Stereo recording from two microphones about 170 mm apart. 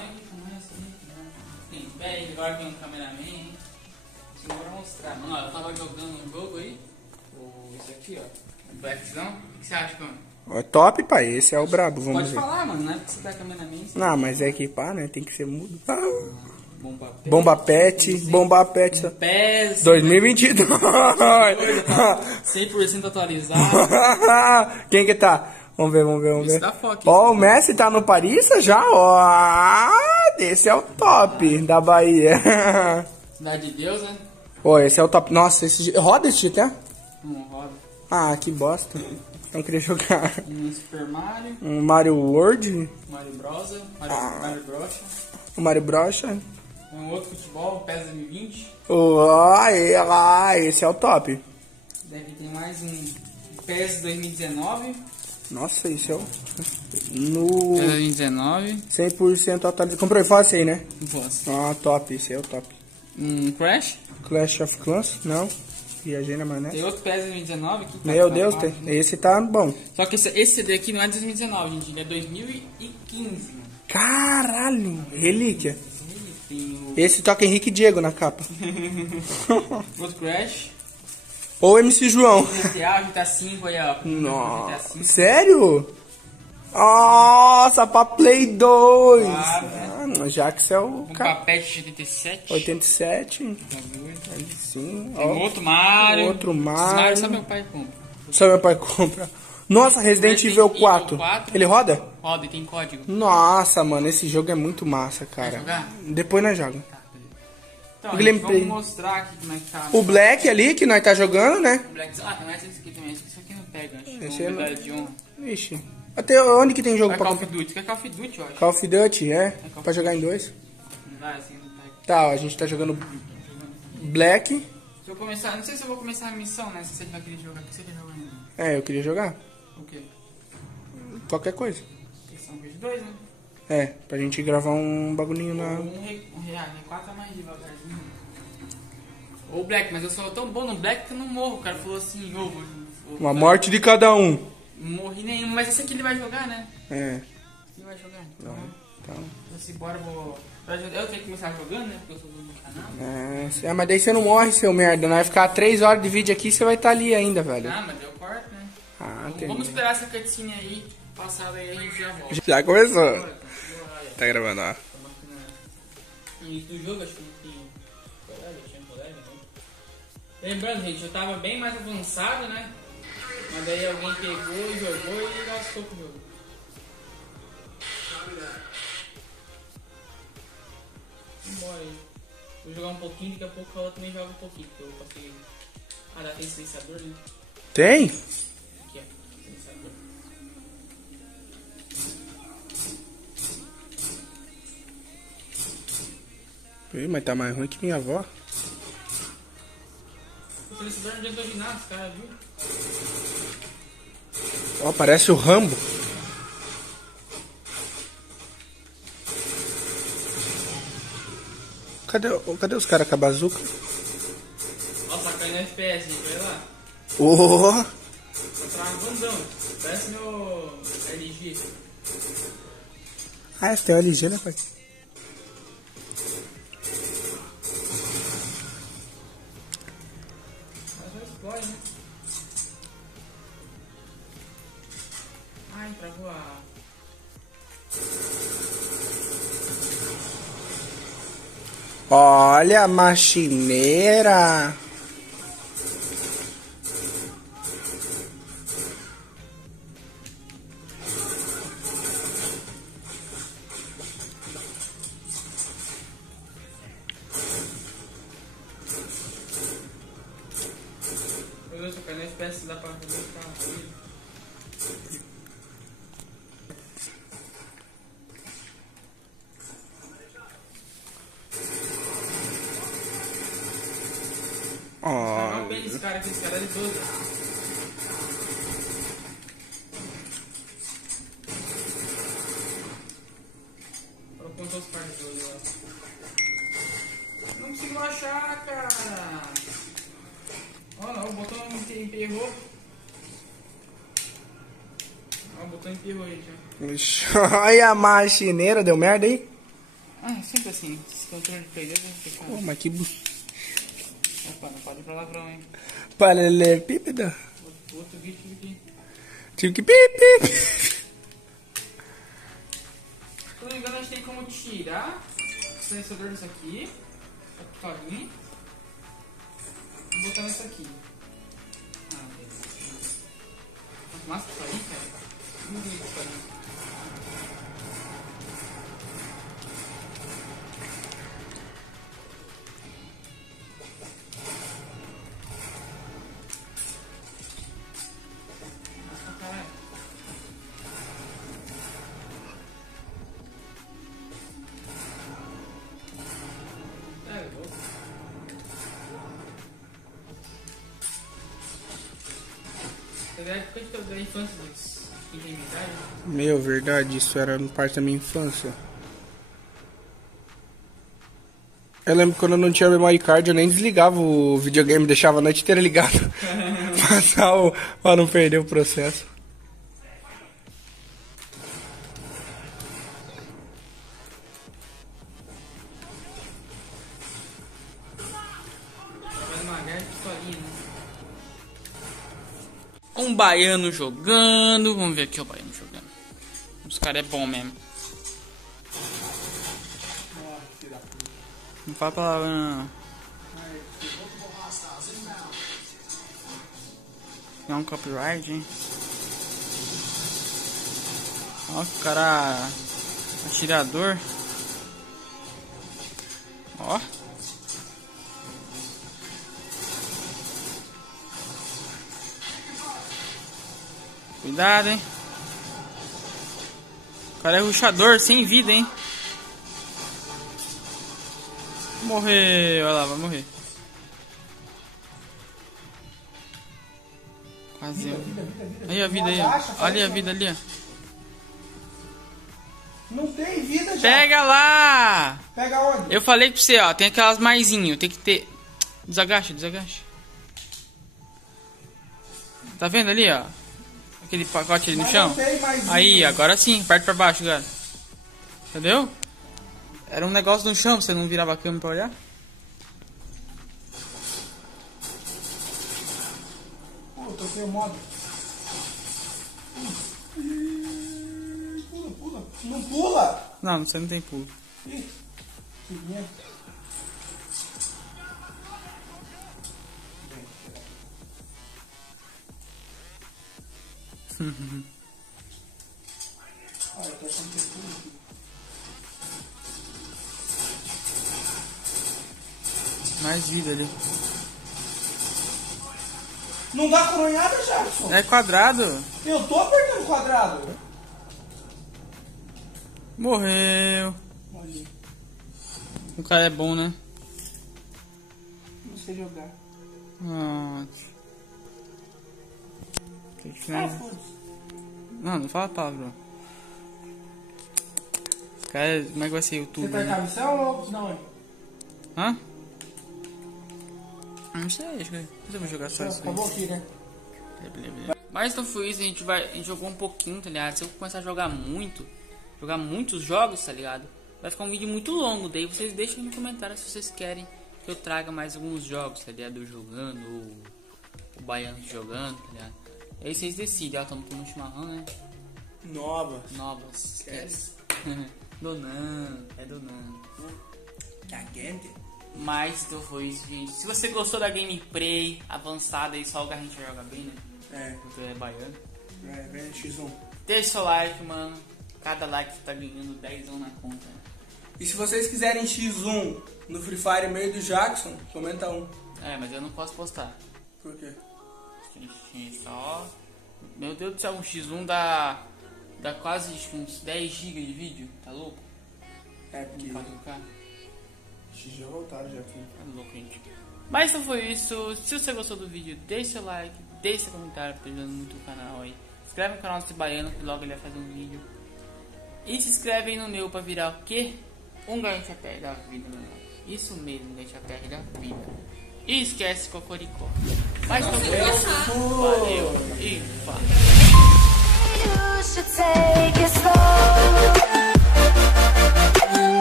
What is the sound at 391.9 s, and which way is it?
Speech, 15° right (ahead or behind).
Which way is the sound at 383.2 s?
5° right (ahead or behind).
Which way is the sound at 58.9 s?
15° left (ahead or behind).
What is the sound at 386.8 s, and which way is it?
Speech, centre (ahead or behind).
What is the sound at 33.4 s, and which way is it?
Speech, 25° left (ahead or behind).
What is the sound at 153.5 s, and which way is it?
Speech, centre (ahead or behind).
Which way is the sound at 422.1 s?
10° right (ahead or behind).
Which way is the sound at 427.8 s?
10° right (ahead or behind).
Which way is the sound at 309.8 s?
10° left (ahead or behind).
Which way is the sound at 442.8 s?
10° right (ahead or behind).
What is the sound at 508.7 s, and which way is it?
A man's voice, 5° right (ahead or behind).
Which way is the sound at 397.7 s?
10° right (ahead or behind).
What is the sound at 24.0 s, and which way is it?
Speech, 15° left (ahead or behind).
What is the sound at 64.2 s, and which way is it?
Speech, 10° left (ahead or behind).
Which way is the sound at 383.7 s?
Centre (ahead or behind).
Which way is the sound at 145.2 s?
15° left (ahead or behind).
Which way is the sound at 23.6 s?
15° left (ahead or behind).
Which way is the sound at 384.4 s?
35° left (ahead or behind).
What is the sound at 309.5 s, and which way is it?
Speech, centre (ahead or behind).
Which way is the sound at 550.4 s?
15° right (ahead or behind).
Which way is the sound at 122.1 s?
Centre (ahead or behind).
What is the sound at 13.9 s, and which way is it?
Speech, 10° left (ahead or behind).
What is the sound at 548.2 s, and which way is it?
Speech, 15° right (ahead or behind).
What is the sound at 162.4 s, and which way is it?
A man's voice, 15° left (ahead or behind).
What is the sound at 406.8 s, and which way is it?
Speech, 5° right (ahead or behind).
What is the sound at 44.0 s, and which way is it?
Speech, 20° left (ahead or behind).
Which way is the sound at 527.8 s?
Centre (ahead or behind).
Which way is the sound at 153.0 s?
10° left (ahead or behind).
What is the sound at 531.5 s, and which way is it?
A man's voice, 5° right (ahead or behind).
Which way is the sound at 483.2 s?
15° right (ahead or behind).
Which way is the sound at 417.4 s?
15° right (ahead or behind).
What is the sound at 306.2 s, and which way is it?
Speech, 15° right (ahead or behind).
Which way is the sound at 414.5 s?
10° right (ahead or behind).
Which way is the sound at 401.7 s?
10° right (ahead or behind).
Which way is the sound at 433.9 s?
10° right (ahead or behind).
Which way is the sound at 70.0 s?
55° left (ahead or behind).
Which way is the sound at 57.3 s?
Centre (ahead or behind).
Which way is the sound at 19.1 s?
50° left (ahead or behind).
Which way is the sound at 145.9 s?
25° left (ahead or behind).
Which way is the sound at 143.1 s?
5° left (ahead or behind).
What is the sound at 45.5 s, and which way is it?
Speech, 15° left (ahead or behind).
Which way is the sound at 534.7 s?
30° right (ahead or behind).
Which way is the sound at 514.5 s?
5° left (ahead or behind).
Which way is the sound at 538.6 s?
20° right (ahead or behind).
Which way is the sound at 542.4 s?
15° right (ahead or behind).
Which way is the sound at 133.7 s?
5° left (ahead or behind).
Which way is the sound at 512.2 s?
Centre (ahead or behind).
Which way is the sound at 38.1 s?
20° left (ahead or behind).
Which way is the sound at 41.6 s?
10° left (ahead or behind).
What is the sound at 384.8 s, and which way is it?
A man's voice, 20° left (ahead or behind).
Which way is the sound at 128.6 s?
5° right (ahead or behind).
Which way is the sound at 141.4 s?
10° left (ahead or behind).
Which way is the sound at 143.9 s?
5° left (ahead or behind).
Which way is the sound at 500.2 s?
20° left (ahead or behind).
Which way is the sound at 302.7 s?
25° right (ahead or behind).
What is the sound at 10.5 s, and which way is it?
Speech, 25° left (ahead or behind).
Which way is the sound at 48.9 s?
20° left (ahead or behind).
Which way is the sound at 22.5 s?
35° left (ahead or behind).